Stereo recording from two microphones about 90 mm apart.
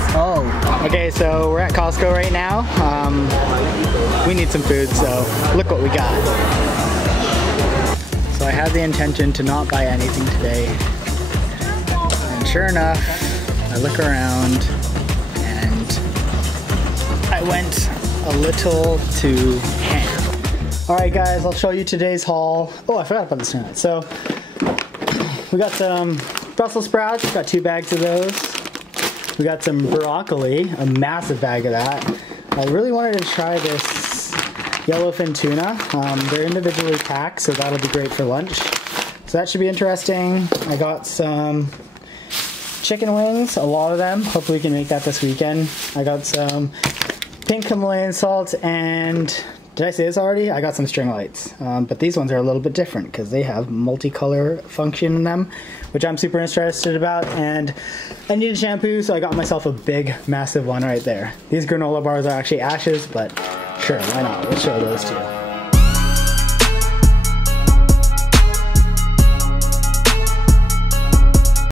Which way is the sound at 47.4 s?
45° left (ahead or behind).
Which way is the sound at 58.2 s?
50° left (ahead or behind).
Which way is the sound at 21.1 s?
35° left (ahead or behind).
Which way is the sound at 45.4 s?
65° left (ahead or behind).